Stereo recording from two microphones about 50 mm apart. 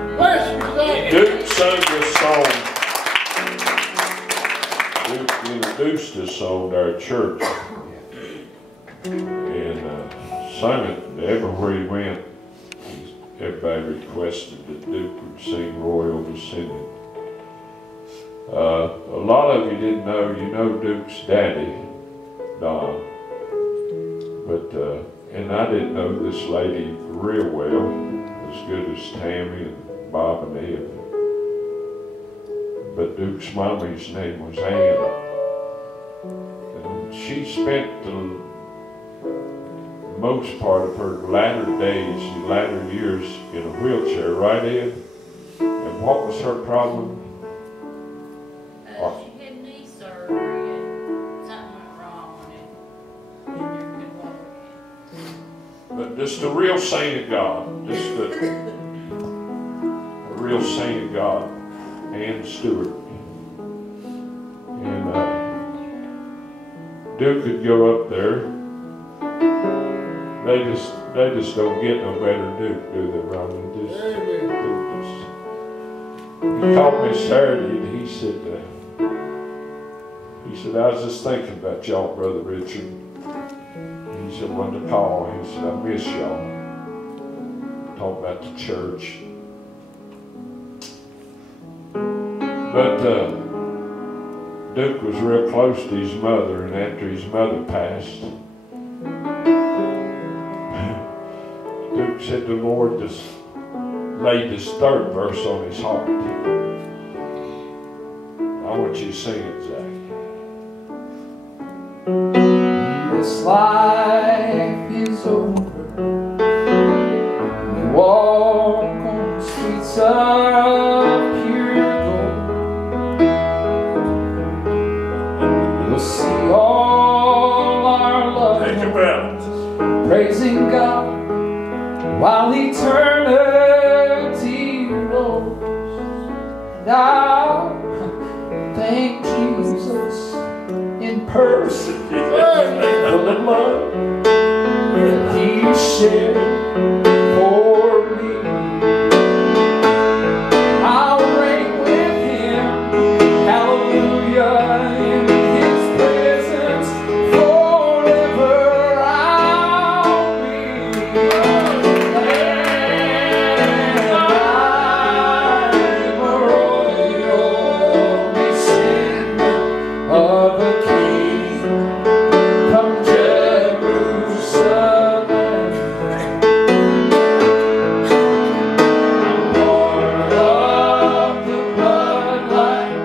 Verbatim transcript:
Duke sung this song. Duke introduced this song to our church. And uh, sung it everywhere he went. Everybody requested that Duke would sing Royal Descendant. Uh, a lot of you didn't know, you know Duke's daddy, Don. But, uh, and I didn't know this lady real well, as good as Tammy and Bob and Ed. But Duke's mommy's name was Ann. And she spent the most part of her latter days, latter years in a wheelchair, right, Ed? And what was her problem? Uh, she had knee surgery and something went wrong and she never could walk again. But just a real saint of God, just a, a real saint of God, Ann Stewart. And uh, Duke could go up there. They just, they just don't get no better Duke, do they, Ronnie? Just, just, he called me Saturday and he said, uh, he said, I was just thinking about y'all, Brother Richard. He said, I wanted to call. He said, I miss y'all. Talk about the church. But uh, Duke was real close to his mother, and after his mother passed, Duke said the Lord just laid this third verse on his heart. I want you to sing it, Zach. This life is over. We walk on the streets of pure gold. You'll see all our loved ones praising God while eternity rolls. Now, thank Jesus in person for the love that He shared for me. I'll reign with Him, hallelujah, in His presence forever. I'll be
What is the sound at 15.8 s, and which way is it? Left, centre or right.
Speech, left.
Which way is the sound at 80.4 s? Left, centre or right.
Centre.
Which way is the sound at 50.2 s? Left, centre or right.
Centre.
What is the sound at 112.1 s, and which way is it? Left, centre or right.
Music, centre.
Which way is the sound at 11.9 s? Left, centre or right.
Centre.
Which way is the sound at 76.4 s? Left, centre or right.
Centre.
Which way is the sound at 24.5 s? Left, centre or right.
Centre.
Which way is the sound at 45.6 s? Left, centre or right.
Centre.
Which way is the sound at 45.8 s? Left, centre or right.
Centre.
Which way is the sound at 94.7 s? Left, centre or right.
Centre.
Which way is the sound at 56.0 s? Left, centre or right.
Centre.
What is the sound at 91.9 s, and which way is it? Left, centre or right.
Music, centre.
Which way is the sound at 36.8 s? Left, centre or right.
Centre.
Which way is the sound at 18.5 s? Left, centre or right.
Centre.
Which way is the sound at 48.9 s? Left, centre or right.
Centre.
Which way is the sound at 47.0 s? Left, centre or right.
Centre.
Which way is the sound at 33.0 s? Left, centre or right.
Centre.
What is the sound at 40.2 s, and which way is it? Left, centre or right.
Speech, centre.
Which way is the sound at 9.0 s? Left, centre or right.
Centre.